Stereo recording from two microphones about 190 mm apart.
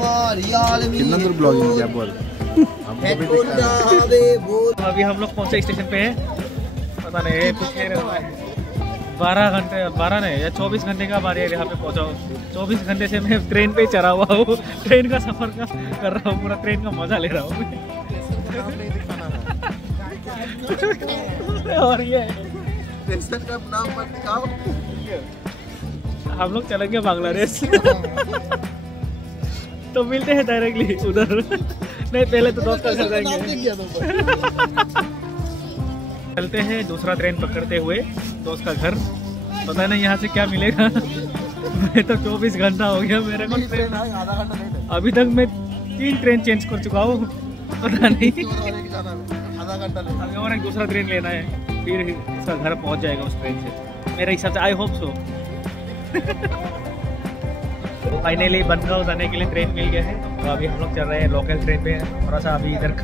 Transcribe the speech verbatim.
कितना दूर ब्लॉगिंग क्या बोल। अभी हम लोग पहुंचे स्टेशन पे हैं, पता नहीं कुछ नहीं रहता है। बारह घंटे बारह नहीं या चौबीस घंटे का बार यहाँ पे पहुंचा हूँ। चौबीस घंटे से मैं ट्रेन पे ही चढ़ा हुआ हूँ, ट्रेन का सफर का कर रहा हूँ, पूरा ट्रेन का मजा ले रहा हूँ। और ये स्टेशन का नाम मत दिखाओ। हम लोग चलेंगे बांग्लादेश। तो मिलते हैं डायरेक्टली उधर। नहीं पहले तो दोस्त चल जाएंगे। चलते हैं दूसरा ट्रेन पकड़ते हुए दोस्त का घर। पता नहीं यहाँ से क्या मिलेगा। मैं तो चौबीस घंटा हो गया मेरे को ट्रेन, अभी तक मैं तीन ट्रेन चेंज कर चुका हूँ। पता नहीं और एक दूसरा ट्रेन लेना है, फिर उसका घर पहुँच जाएगा उस ट्रेन से मेरे हिसाब से। I hope so. Finally Bangaon जाने के लिए ट्रेन मिल गया है। तो अभी हम लोग चल रहे हैं लोकल ट्रेन पे। थोड़ा सा अभी इधर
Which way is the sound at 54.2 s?
5° left (ahead or behind).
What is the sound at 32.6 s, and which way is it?
Speech, 35° right (ahead or behind).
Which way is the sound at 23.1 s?
10° left (ahead or behind).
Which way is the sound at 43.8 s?
15° right (ahead or behind).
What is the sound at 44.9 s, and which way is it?
Speech, 5° left (ahead or behind).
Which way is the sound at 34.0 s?
Centre (ahead or behind).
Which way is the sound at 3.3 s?
70° left (ahead or behind).